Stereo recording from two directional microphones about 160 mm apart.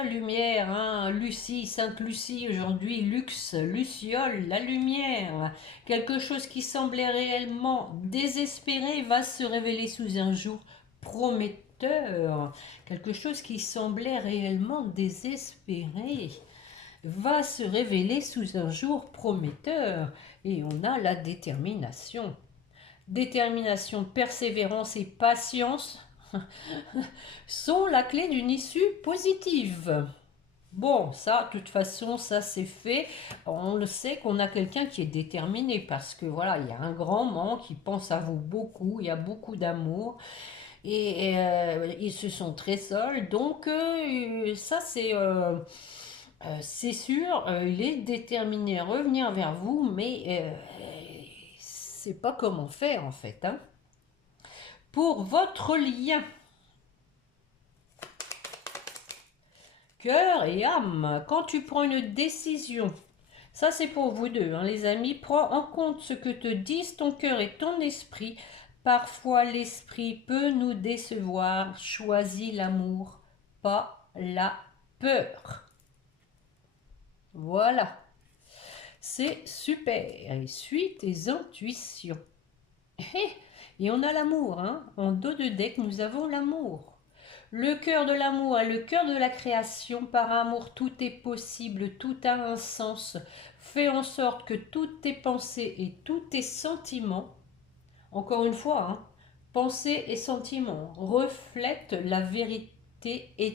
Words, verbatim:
lumière, hein, Lucie, Sainte Lucie, aujourd'hui Lux, Luciole, la lumière. Quelque chose qui semblait réellement désespéré va se révéler sous un jour prometteur. Quelque chose qui semblait réellement désespéré va se révéler sous un jour prometteur. Et on a la détermination. Détermination, persévérance et patience sont la clé d'une issue positive. Bon, ça, de toute façon, ça c'est fait. On le sait qu'on a quelqu'un qui est déterminé parce que voilà, il y a un grand manque, qui pense à vous beaucoup, il y a beaucoup d'amour. Et euh, ils se sont très seuls. Donc, euh, ça c'est... Euh, euh, c'est sûr, euh, il est déterminé à revenir vers vous, mais euh, c'est pas comment faire en fait. Hein. Pour votre lien, cœur et âme, quand tu prends une décision, ça c'est pour vous deux, hein, les amis, prends en compte ce que te disent ton cœur et ton esprit. Parfois l'esprit peut nous décevoir, choisis l'amour, pas la peur. Voilà, c'est super, et suis tes intuitions. Et on a l'amour, hein. En dos de deck, nous avons l'amour. Le cœur de l'amour, le cœur de la création. Par amour, tout est possible, tout a un sens. Fais en sorte que toutes tes pensées et tous tes sentiments, encore une fois, hein, pensées et sentiments, reflètent la vérité et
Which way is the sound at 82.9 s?
35° left (ahead or behind).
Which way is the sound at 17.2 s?
35° left (ahead or behind).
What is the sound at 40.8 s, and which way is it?
Speech, 30° left (ahead or behind).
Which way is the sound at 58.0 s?
20° left (ahead or behind).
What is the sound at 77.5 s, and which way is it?
A woman's voice, 40° left (ahead or behind).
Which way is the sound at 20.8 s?
40° left (ahead or behind).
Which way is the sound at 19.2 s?
35° left (ahead or behind).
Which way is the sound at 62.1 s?
40° left (ahead or behind).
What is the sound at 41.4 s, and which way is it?
Speech, 30° left (ahead or behind).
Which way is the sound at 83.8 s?
40° left (ahead or behind).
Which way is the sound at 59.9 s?
40° left (ahead or behind).